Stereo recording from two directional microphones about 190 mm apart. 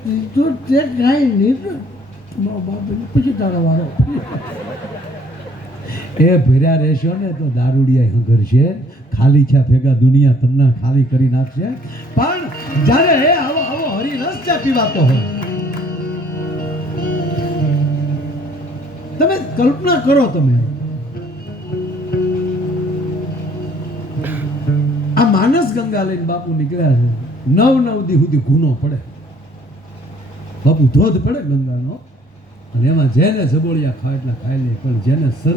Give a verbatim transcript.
જો તે કાંઈ નહીં તો મા બાપ પછી તારા વારો એ ભર્યા રહેશો ને તો દારૂડિયા હંગરશે, ખાલી છે ભેગા દુનિયા તમને ખાલી કરી નાખશે. પણ જ્યારે હે આવો આવો હરિરસ ચા પીવાતો હોય, તમે કલ્પના કરો, તમે આ માનસ ગંગા લઈને બાપુ નીકળ્યા છે, નવ નવ દી સુધી ગુનો પડે, બાપુ ધોધ પડે ગંગાનો, અને એમાં જેને જબોળિયા ખાય એટલા ખાઈ લે, પણ જેને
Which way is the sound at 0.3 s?
50° left (ahead or behind).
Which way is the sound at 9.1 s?
50° left (ahead or behind).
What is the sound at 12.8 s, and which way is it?
Music, 50° left (ahead or behind).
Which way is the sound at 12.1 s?
50° left (ahead or behind).